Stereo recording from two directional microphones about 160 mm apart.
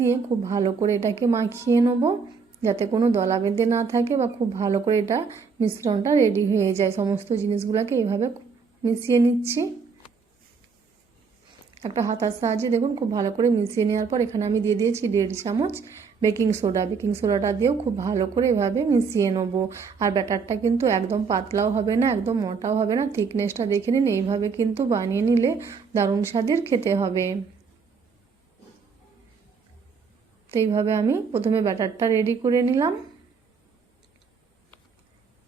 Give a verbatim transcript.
দিয়ে খুব ভালো করে এটাকে মাখিয়ে নেব যাতে কোনো দলা বেঁধে না থাকে বা খুব ভালো করে এটা মিশ্রণটা রেডি হয়ে যায়। সমস্ত জিনিসগুলোকে এইভাবে মিশিয়ে নিচ্ছি একটা হাতার সাহায্যে। দেখুন খুব ভালো করে মিশিয়ে নেওয়ার পর এখানে আমি দিয়ে দিয়েছি দেড় চামচ বেকিং সোডা। বেকিং সোডাটা দিয়েও খুব ভালো করে এভাবে মিশিয়ে নেব। আর ব্যাটারটা কিন্তু একদম পাতলাও হবে না, একদম মোটাও হবে না, থিকনেসটা দেখে নিন। এইভাবে কিন্তু বানিয়ে নিলে দারুণ স্বাদের খেতে হবে। তো এইভাবে আমি প্রথমে ব্যাটারটা রেডি করে নিলাম।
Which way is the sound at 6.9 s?
20° right (ahead or behind).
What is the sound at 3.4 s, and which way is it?
Speech, 15° right (ahead or behind).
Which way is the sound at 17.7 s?
40° right (ahead or behind).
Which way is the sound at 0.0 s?
15° right (ahead or behind).